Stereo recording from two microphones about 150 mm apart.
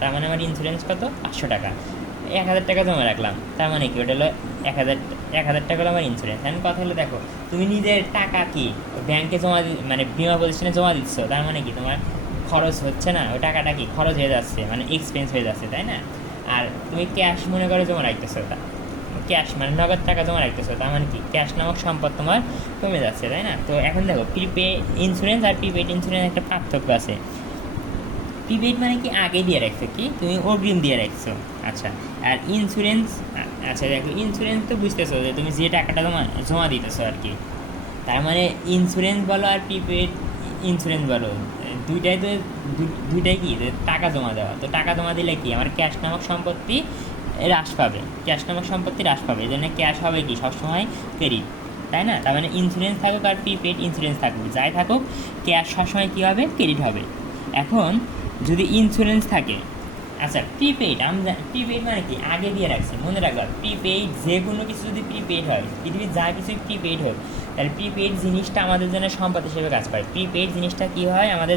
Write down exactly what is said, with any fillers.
তার মানে আমার ইন্স্যুরেন্স কত? পাঁচশো টাকা। এক হাজার টাকা জমা রাখলাম, তার মানে কি ওটা হলো এক হাজার এক হাজার টাকা হলো আমার ইন্স্যুরেন্স। এখন কথা হলো দেখো তুমি নিজের টাকা কি ব্যাংকে জমা দি মানে বিমা প্রতিষ্ঠানে জমা দিচ্ছ, তার মানে কি তোমার খরচ হচ্ছে না, ওই টাকাটা কি খরচ হয়ে যাচ্ছে, মানে এক্সপেন্স হয়ে যাচ্ছে, তাই না? আর তুমি ক্যাশ মনে করে জমা রাখতেছো, তা ক্যাশ মানে নগদ টাকা জমা রাখতেছো, তার মানে কি ক্যাশ নামক সম্পদ তোমার কমে যাচ্ছে, তাই না? তো এখন দেখো প্রিপেড ইন্স্যুরেন্স আর প্রিপেড ইন্স্যুরেন্স একটা পার্থক্য আছে। প্রিপেড মানে কি আগে দিয়ে রাখছো, কি তুমি অগ্রিম দিয়ে রাখছো, আচ্ছা। আর ইন্স্যুরেন্স, আচ্ছা দেখো ইন্স্যুরেন্স তো বুঝতেছো যে তুমি যে টাকাটা জমা জমা দিতেছো আর কি। তার মানে ইন্স্যুরেন্স বলো আর প্রিপেড ইন্স্যুরেন্স বলো, দুইটাই তো দুইটাই কি টাকা জমা দেওয়া। তো টাকা জমা দিলে কি আমার ক্যাশ নামক সম্পত্তি হ্রাস পাবে, ক্যাশ নামক সম্পত্তি হ্রাস পাবে, এই জন্য ক্যাশ হবে কি সবসময় ক্রেডিট, তাই না? তার মানে ইন্স্যুরেন্স থাকুক আর প্রিপেড ইন্স্যুরেন্স থাকুক, যাই থাকুক ক্যাশ সবসময় কী হবে? ক্রেডিট হবে। এখন যদি ইন্স্যুরেন্স থাকে, আচ্ছা প্রিপেড আমরা প্রিপেড মানে কি আগে দিয়ে রাখছি, মনে রাখবা প্রিপেড যে কোনো কিছু যদি প্রিপেড হয়, পৃথিবীর যা কিছুই প্রিপেড হোক, তাহলে প্রিপেড জিনিসটা আমাদের জন্য সম্পদ হিসেবে কাজ পায়। প্রিপেড জিনিসটা কী হয়? আমাদের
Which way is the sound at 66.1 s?
50° right (ahead or behind).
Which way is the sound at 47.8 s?
40° right (ahead or behind).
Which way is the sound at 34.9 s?
50° right (ahead or behind).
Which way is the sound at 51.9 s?
55° right (ahead or behind).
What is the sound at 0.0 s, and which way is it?
Speech, 50° right (ahead or behind).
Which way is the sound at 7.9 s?
55° right (ahead or behind).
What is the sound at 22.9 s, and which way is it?
Speech, 55° right (ahead or behind).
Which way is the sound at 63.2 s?
45° right (ahead or behind).